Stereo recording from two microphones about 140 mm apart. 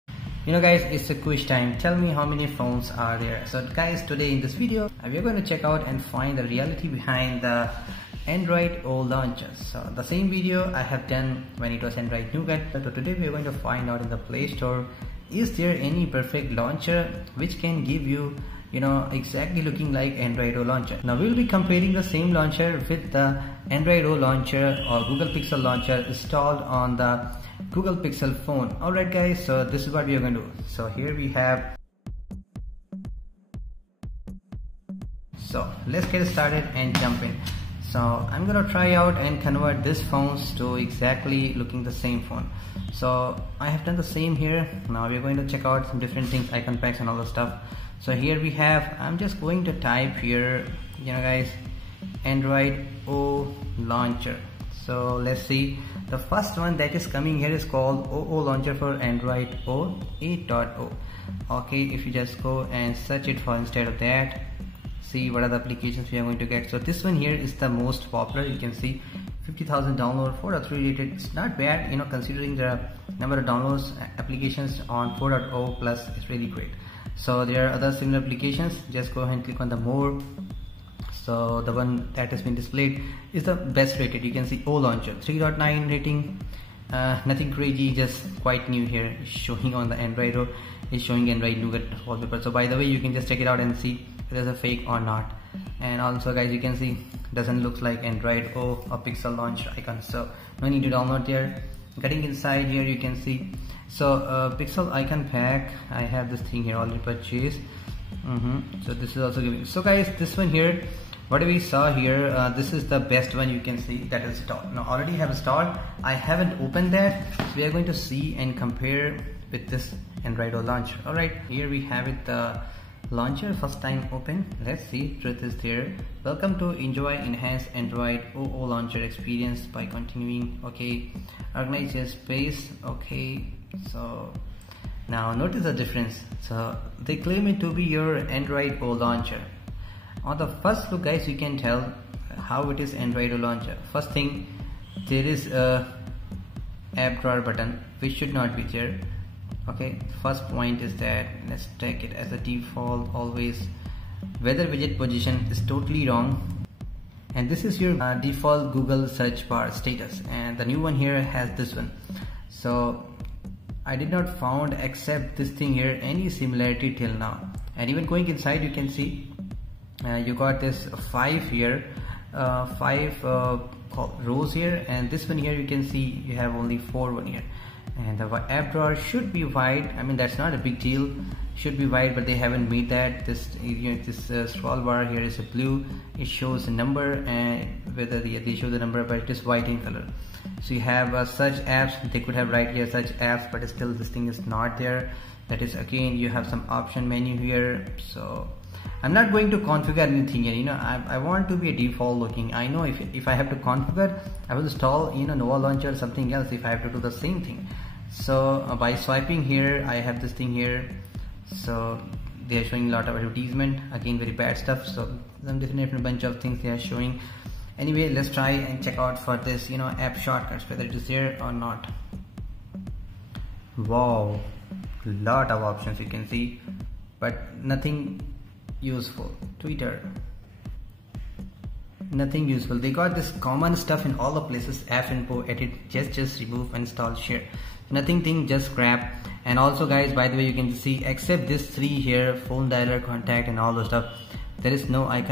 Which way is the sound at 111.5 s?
35° left (ahead or behind).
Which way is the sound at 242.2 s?
45° left (ahead or behind).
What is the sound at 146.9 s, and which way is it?
Speech, 30° left (ahead or behind).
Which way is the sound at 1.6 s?
25° left (ahead or behind).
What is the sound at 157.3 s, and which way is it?
Speech, 35° left (ahead or behind).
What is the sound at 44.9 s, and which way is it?
Speech, 35° left (ahead or behind).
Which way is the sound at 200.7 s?
30° left (ahead or behind).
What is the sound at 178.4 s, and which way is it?
A man's voice, 35° left (ahead or behind).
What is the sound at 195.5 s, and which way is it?
A man's voice, 30° left (ahead or behind).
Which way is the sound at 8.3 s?
40° left (ahead or behind).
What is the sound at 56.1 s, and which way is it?
Speech, 20° left (ahead or behind).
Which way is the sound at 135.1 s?
30° left (ahead or behind).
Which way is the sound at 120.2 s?
20° left (ahead or behind).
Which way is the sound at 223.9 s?
35° left (ahead or behind).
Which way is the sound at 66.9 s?
35° left (ahead or behind).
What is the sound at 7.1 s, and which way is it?
Speech, 20° left (ahead or behind).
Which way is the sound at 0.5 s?
40° left (ahead or behind).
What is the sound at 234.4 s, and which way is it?
Speech, 35° left (ahead or behind).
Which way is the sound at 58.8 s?
35° left (ahead or behind).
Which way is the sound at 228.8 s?
35° left (ahead or behind).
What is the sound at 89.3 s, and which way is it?
A man's voice, 35° left (ahead or behind).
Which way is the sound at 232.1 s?
30° left (ahead or behind).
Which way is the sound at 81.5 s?
40° left (ahead or behind).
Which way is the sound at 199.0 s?
30° left (ahead or behind).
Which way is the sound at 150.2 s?
30° left (ahead or behind).